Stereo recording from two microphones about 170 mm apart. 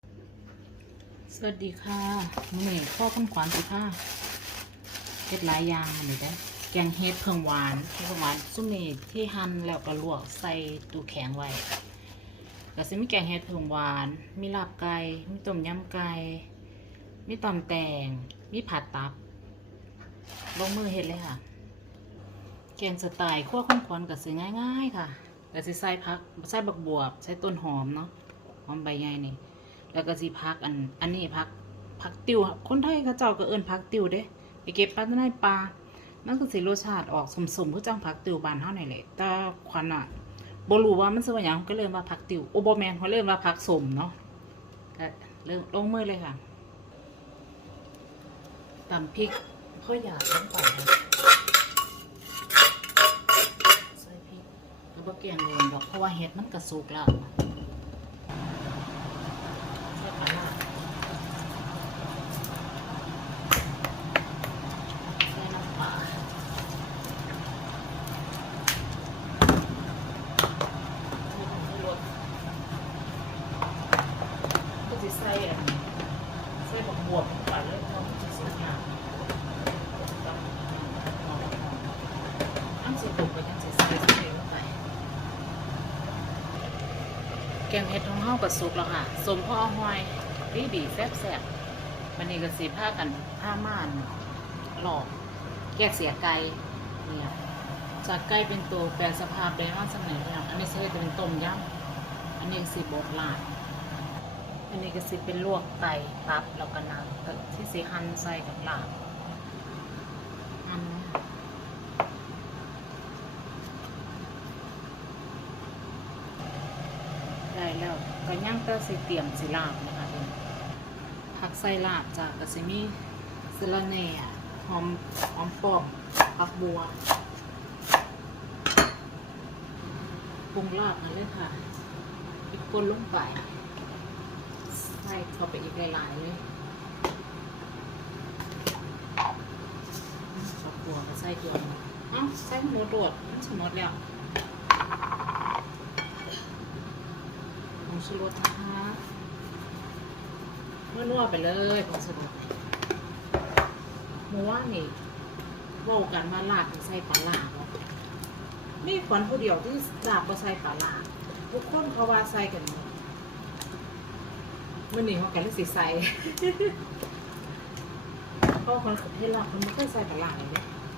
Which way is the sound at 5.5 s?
70° right (ahead or behind).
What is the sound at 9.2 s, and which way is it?
A woman's voice, 35° right (ahead or behind).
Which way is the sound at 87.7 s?
5° right (ahead or behind).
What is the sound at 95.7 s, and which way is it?
A woman's voice, 25° right (ahead or behind).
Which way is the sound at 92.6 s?
5° right (ahead or behind).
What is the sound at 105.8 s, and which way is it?
Speech, 10° right (ahead or behind).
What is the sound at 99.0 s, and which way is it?
A woman's voice, 25° right (ahead or behind).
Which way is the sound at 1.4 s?
75° right (ahead or behind).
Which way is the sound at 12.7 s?
45° right (ahead or behind).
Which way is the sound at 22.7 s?
40° right (ahead or behind).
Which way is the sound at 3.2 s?
70° right (ahead or behind).